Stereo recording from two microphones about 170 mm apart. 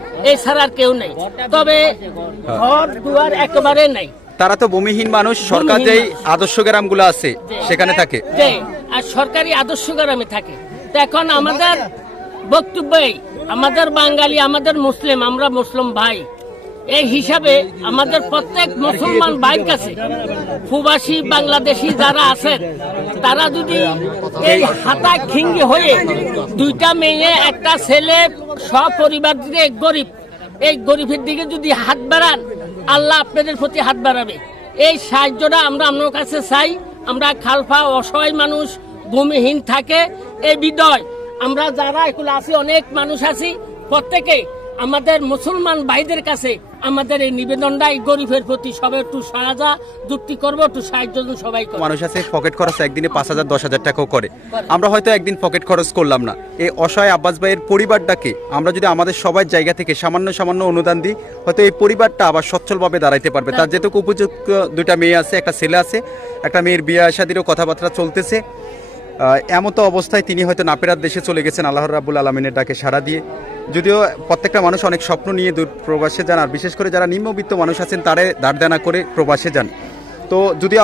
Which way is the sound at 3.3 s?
Centre (ahead or behind).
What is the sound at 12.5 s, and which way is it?
A man's voice, 5° left (ahead or behind).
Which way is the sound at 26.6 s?
Centre (ahead or behind).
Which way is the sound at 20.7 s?
Centre (ahead or behind).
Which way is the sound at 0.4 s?
Centre (ahead or behind).